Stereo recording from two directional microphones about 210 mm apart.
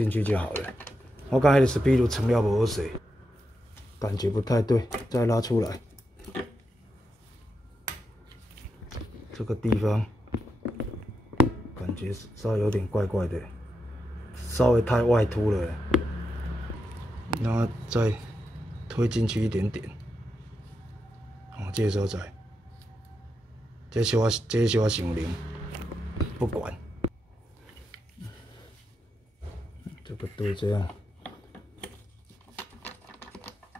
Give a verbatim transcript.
进去就好了。我刚才的 speed 成了无水，感觉不太对，再拉出来。这个地方感觉稍微有点怪怪的，稍微太外凸了。那再推进去一点点。哦，这个所在，这小我这小我想灵，不管。 这个对这样，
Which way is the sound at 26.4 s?
5° right (ahead or behind).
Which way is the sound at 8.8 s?
Centre (ahead or behind).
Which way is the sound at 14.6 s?
5° left (ahead or behind).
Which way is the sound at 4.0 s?
15° left (ahead or behind).